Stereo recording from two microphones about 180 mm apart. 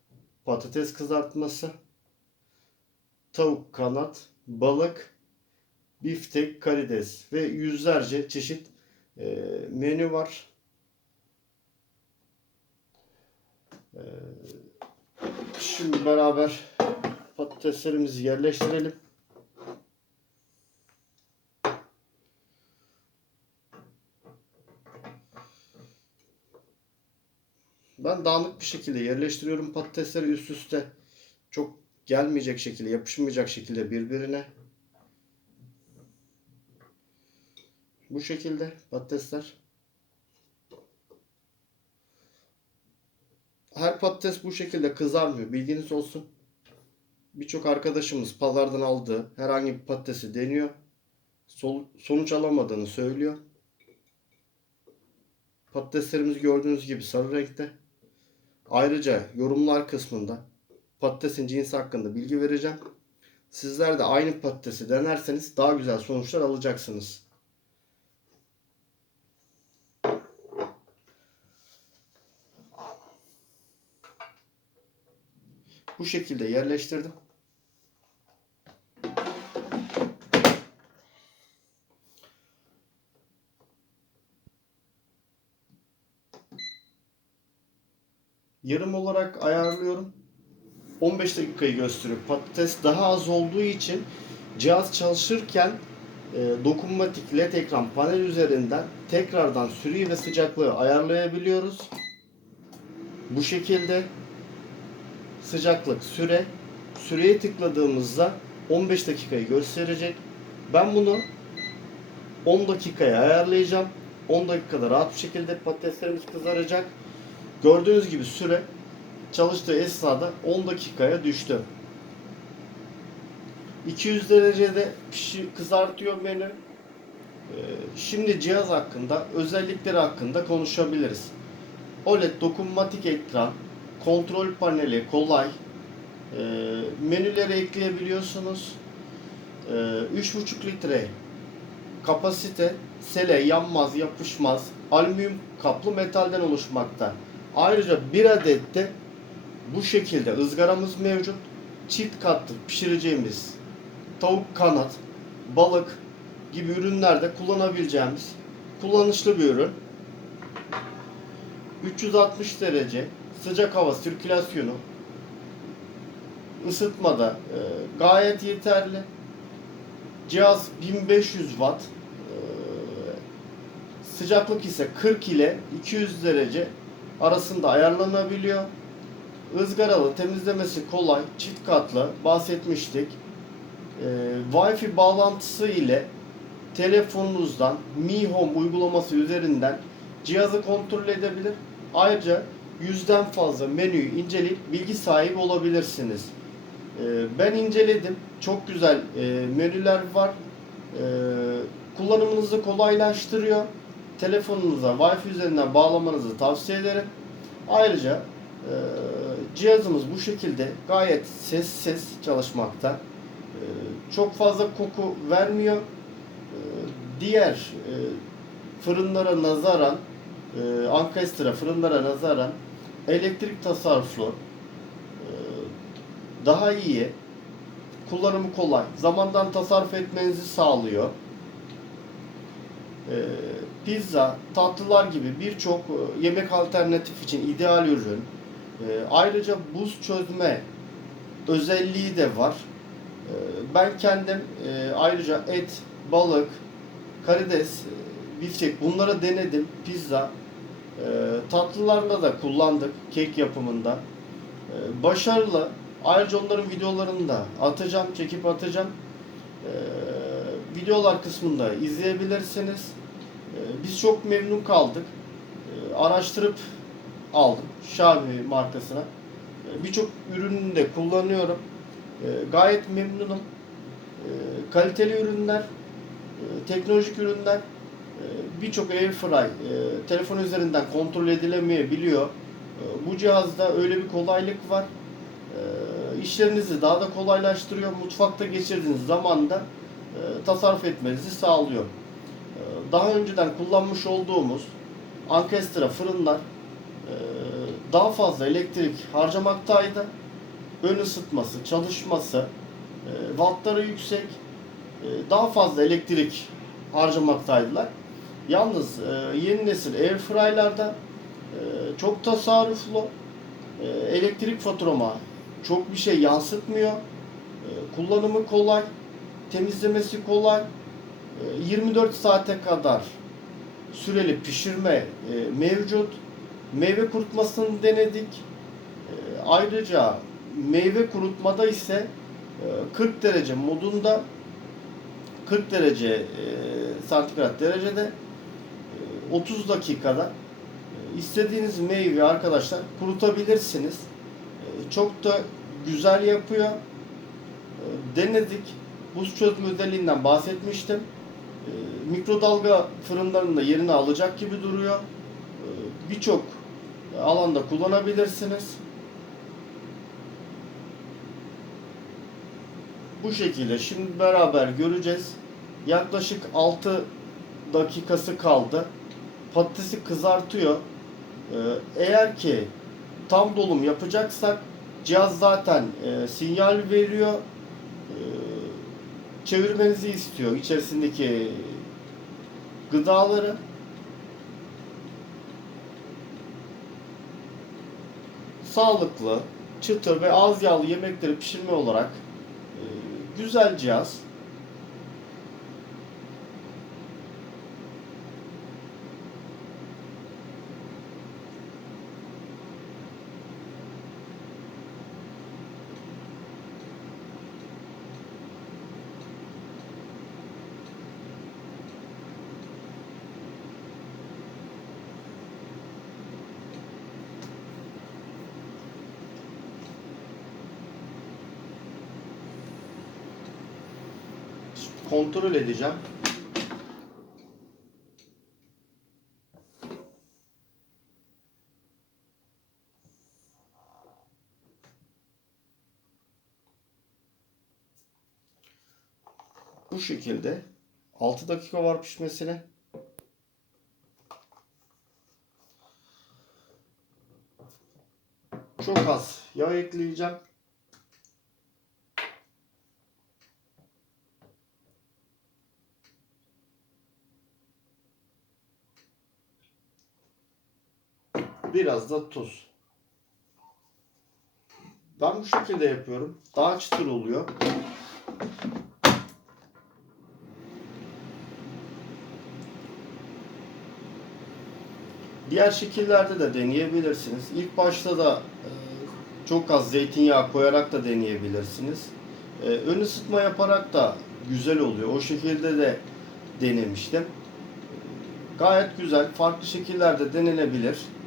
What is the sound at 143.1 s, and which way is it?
Speech, 40° left (ahead or behind).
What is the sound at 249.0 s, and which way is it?
Speech, 35° left (ahead or behind).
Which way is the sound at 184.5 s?
35° left (ahead or behind).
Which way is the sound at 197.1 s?
40° left (ahead or behind).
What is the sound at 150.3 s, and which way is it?
Speech, 40° left (ahead or behind).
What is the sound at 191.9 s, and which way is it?
Speech, 35° left (ahead or behind).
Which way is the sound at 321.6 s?
35° left (ahead or behind).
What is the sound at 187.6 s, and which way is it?
Speech, 35° left (ahead or behind).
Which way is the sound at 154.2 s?
40° left (ahead or behind).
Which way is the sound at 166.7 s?
35° left (ahead or behind).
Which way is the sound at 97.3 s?
45° left (ahead or behind).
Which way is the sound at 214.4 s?
40° left (ahead or behind).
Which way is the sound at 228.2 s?
35° left (ahead or behind).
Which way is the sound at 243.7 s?
40° left (ahead or behind).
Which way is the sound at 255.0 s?
35° left (ahead or behind).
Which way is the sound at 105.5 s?
45° left (ahead or behind).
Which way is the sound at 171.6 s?
35° left (ahead or behind).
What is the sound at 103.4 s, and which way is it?
Speech, 45° left (ahead or behind).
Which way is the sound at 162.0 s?
40° left (ahead or behind).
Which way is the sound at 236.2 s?
40° left (ahead or behind).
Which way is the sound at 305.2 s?
35° left (ahead or behind).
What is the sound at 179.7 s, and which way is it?
Speech, 35° left (ahead or behind).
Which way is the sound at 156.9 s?
45° left (ahead or behind).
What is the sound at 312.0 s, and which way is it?
Speech, 45° left (ahead or behind).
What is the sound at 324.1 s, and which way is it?
Speech, 35° left (ahead or behind).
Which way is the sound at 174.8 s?
35° left (ahead or behind).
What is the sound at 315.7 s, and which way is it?
Speech, 40° left (ahead or behind).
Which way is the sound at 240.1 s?
40° left (ahead or behind).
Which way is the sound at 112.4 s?
45° left (ahead or behind).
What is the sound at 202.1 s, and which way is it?
Speech, 40° left (ahead or behind).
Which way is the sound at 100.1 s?
45° left (ahead or behind).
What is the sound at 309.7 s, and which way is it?
Speech, 35° left (ahead or behind).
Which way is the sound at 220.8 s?
35° left (ahead or behind).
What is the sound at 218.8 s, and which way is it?
Speech, 35° left (ahead or behind).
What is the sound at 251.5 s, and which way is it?
Speech, 40° left (ahead or behind).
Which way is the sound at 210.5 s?
40° left (ahead or behind).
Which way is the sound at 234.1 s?
40° left (ahead or behind).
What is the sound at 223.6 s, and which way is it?
Speech, 35° left (ahead or behind).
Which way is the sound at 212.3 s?
40° left (ahead or behind).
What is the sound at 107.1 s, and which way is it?
Speech, 45° left (ahead or behind).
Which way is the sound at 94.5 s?
45° left (ahead or behind).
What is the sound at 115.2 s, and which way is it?
Speech, 45° left (ahead or behind).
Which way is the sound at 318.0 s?
40° left (ahead or behind).